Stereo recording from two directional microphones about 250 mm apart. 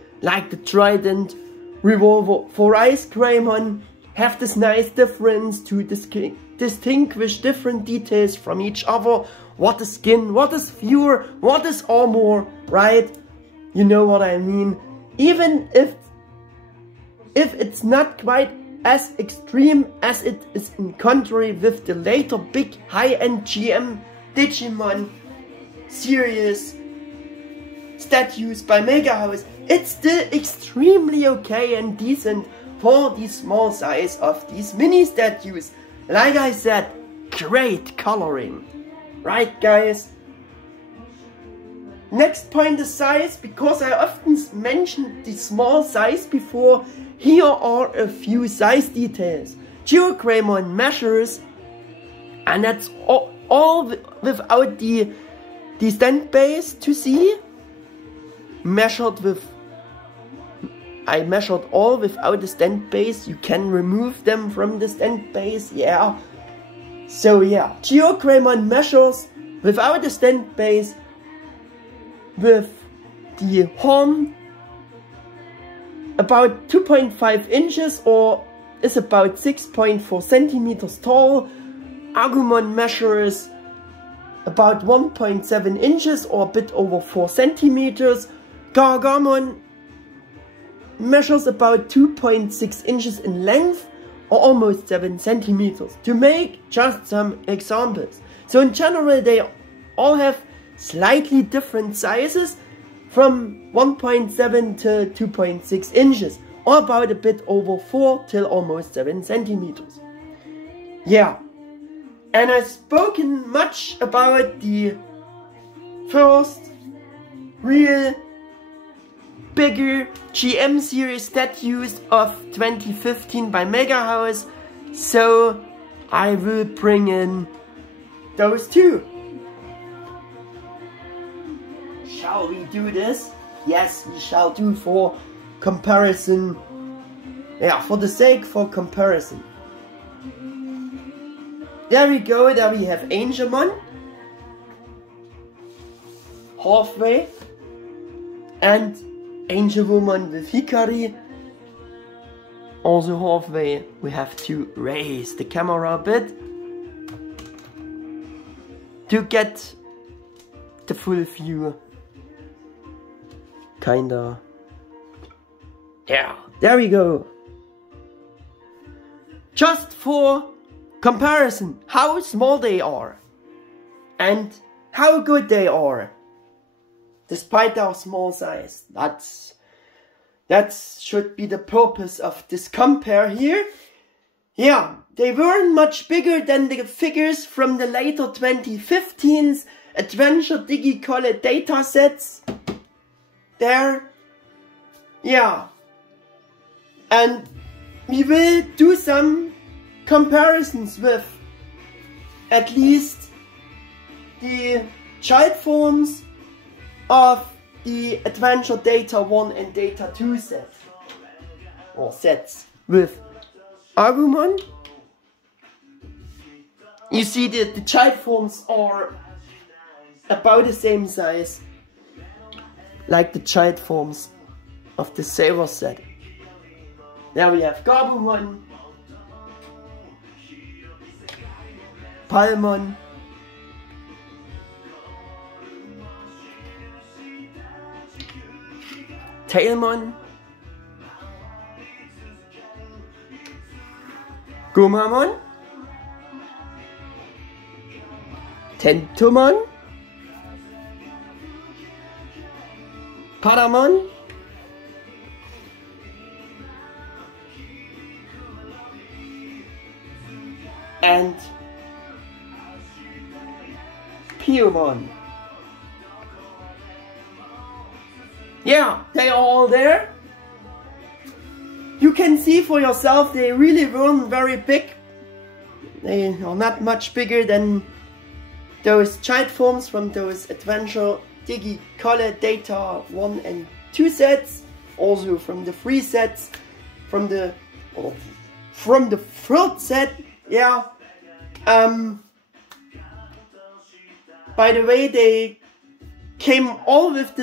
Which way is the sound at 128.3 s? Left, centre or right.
Centre.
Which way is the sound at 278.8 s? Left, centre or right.
Centre.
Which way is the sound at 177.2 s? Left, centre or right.
Centre.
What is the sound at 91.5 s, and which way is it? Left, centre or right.
Speech, centre.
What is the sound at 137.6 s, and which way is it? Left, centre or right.
Speech, centre.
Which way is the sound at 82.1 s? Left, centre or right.
Centre.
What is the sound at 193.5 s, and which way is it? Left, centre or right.
Speech, centre.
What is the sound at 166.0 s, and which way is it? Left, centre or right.
Speech, centre.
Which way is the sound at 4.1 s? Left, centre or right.
Centre.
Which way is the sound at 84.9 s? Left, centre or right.
Centre.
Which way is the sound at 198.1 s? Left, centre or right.
Centre.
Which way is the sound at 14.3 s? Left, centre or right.
Right.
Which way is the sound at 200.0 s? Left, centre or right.
Centre.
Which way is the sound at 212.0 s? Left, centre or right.
Left.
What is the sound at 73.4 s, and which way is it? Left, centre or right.
Speech, centre.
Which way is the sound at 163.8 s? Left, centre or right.
Centre.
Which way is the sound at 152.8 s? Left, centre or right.
Centre.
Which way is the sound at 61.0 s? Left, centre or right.
Centre.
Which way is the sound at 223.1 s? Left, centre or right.
Centre.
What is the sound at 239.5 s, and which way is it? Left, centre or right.
Speech, centre.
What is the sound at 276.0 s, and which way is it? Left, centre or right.
Speech, centre.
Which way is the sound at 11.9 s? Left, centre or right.
Centre.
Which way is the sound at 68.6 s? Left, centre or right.
Centre.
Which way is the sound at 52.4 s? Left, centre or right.
Centre.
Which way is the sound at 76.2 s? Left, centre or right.
Centre.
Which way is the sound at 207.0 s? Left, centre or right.
Centre.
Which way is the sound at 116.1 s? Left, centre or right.
Centre.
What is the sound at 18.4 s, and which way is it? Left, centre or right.
A woman's voice, centre.